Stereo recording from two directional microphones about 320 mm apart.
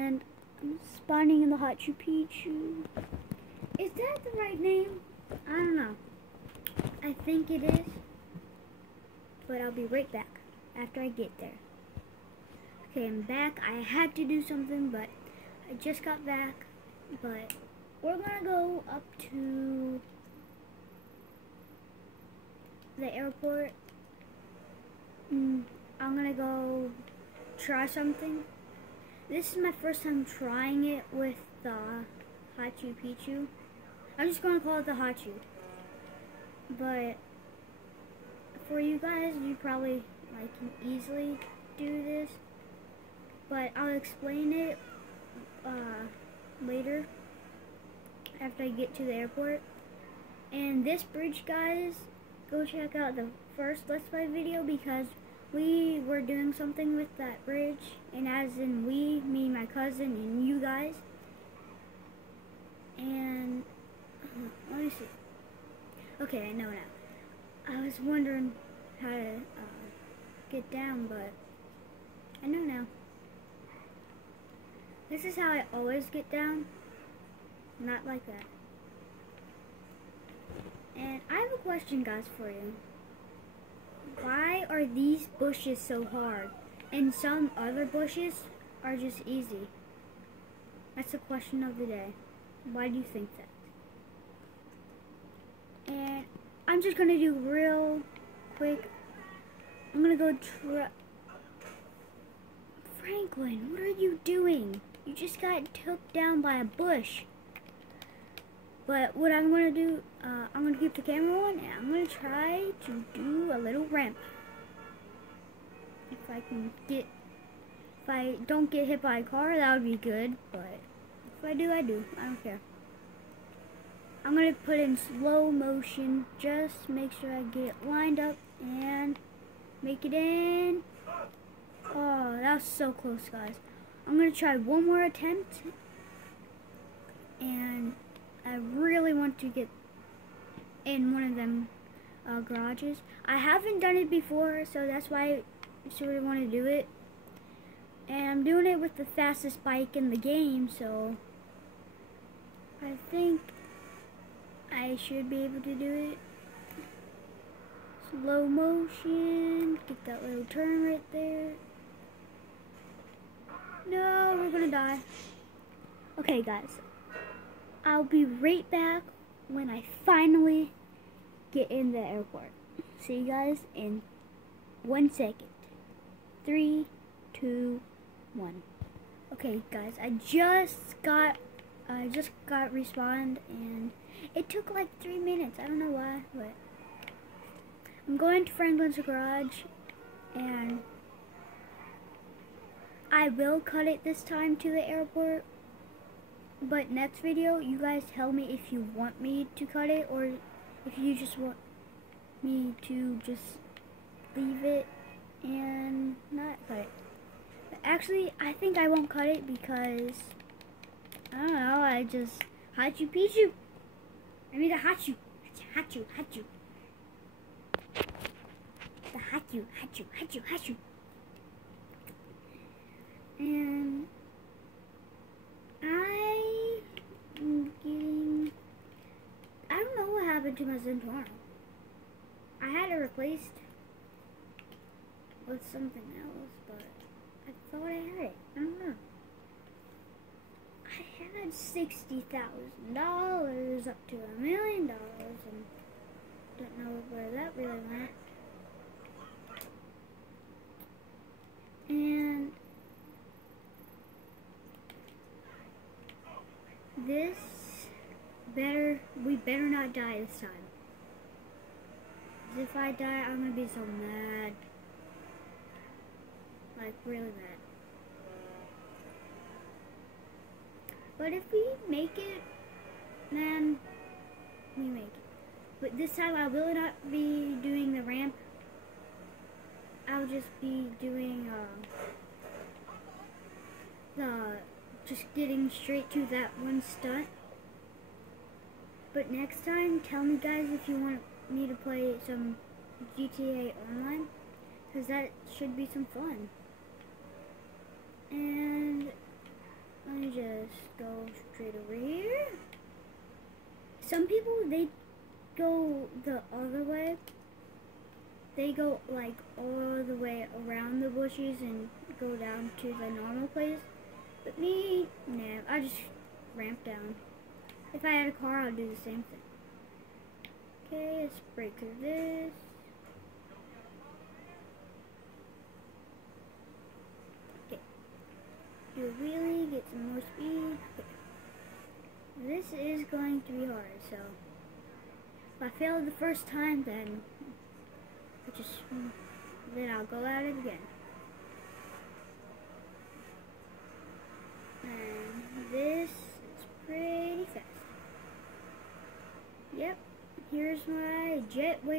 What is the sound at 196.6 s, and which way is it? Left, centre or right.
A woman's voice, right.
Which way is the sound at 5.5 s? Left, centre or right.
Right.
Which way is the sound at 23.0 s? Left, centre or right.
Right.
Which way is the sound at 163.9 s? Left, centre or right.
Right.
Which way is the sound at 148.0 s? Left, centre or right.
Right.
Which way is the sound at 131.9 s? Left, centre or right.
Right.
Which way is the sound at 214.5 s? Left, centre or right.
Right.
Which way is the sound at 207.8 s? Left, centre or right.
Right.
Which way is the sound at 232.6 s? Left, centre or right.
Right.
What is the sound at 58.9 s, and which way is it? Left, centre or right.
A woman's voice, right.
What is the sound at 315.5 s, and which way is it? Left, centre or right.
Speech, right.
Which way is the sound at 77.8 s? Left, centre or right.
Right.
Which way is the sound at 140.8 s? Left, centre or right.
Right.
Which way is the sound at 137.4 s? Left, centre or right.
Right.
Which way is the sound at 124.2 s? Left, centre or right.
Right.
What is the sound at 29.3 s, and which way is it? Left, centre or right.
Speech, right.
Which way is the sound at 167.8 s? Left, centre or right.
Right.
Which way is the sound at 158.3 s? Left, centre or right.
Right.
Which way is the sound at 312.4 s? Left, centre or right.
Right.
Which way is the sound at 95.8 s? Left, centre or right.
Right.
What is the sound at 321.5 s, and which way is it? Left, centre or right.
Speech, right.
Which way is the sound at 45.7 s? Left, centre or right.
Right.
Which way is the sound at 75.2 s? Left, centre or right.
Right.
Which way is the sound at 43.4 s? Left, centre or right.
Right.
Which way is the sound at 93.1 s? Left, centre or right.
Right.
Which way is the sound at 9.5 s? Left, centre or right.
Right.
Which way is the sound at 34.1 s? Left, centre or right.
Right.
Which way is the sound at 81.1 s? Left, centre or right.
Right.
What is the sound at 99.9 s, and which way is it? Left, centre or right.
Speech, right.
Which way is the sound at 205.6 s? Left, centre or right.
Right.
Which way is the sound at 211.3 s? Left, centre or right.
Right.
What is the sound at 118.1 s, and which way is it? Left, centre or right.
A woman's voice, right.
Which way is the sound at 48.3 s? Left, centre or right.
Right.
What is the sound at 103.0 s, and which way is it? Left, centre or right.
Speech, right.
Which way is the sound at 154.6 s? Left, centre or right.
Right.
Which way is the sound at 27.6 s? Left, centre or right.
Right.